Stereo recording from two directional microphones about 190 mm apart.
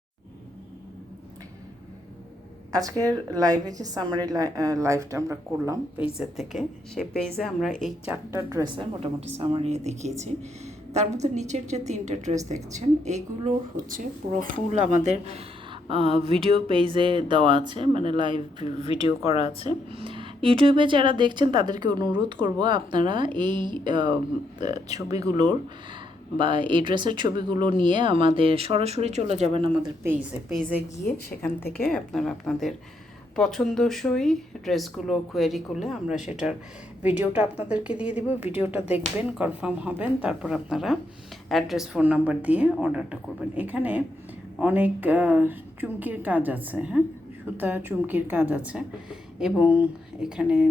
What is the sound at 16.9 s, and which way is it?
Speech, 25° right (ahead or behind).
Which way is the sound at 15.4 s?
30° right (ahead or behind).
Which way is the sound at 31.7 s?
10° left (ahead or behind).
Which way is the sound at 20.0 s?
30° right (ahead or behind).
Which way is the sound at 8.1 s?
15° right (ahead or behind).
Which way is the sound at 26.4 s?
25° right (ahead or behind).